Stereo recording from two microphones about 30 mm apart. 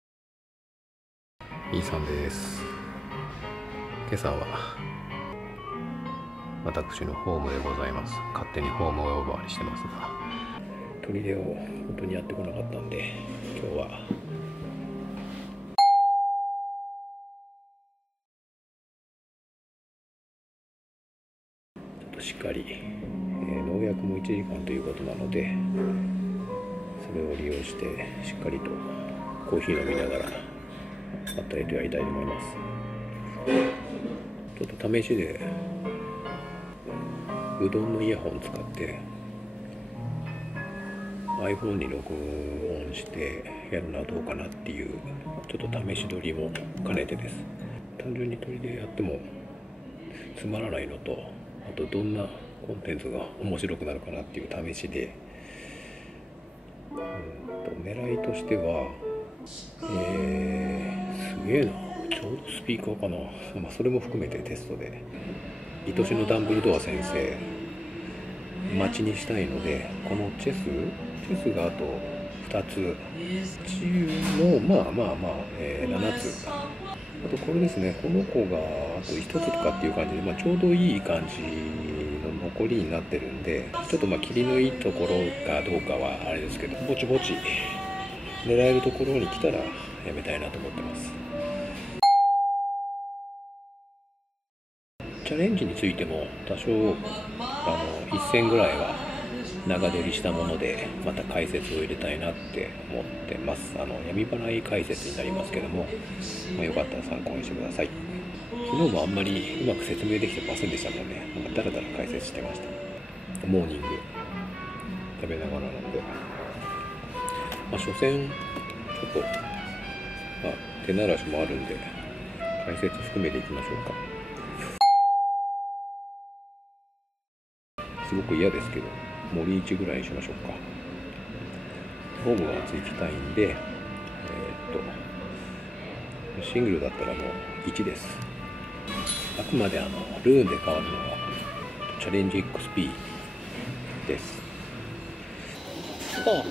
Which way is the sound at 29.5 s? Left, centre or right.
Centre.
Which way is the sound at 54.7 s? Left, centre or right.
Left.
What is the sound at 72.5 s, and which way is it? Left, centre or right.
Speech, left.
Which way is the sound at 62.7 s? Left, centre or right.
Left.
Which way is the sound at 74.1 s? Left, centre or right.
Centre.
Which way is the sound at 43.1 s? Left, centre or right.
Left.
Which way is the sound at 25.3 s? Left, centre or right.
Centre.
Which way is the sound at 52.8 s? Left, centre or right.
Centre.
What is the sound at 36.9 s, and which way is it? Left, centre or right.
Music, centre.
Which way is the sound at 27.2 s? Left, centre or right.
Centre.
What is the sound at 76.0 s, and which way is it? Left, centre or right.
Speech, centre.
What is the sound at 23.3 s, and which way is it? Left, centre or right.
Speech, centre.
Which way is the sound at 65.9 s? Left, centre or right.
Left.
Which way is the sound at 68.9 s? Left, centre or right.
Centre.